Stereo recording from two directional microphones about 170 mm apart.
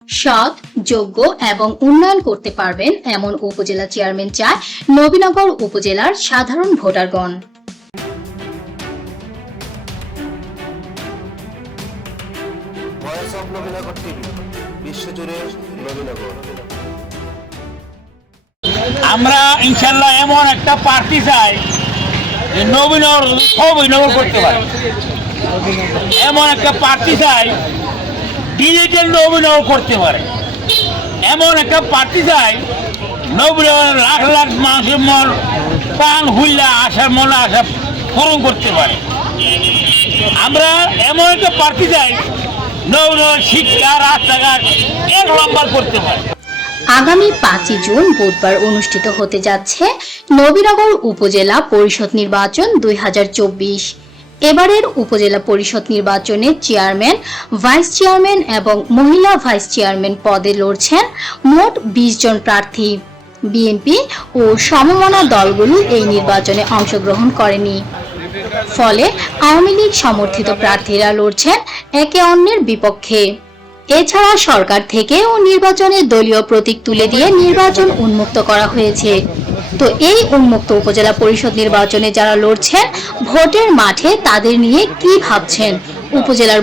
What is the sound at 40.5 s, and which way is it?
A man's voice, 20° left (ahead or behind).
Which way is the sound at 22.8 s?
30° left (ahead or behind).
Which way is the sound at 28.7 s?
25° left (ahead or behind).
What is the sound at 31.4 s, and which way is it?
A man's voice, 25° left (ahead or behind).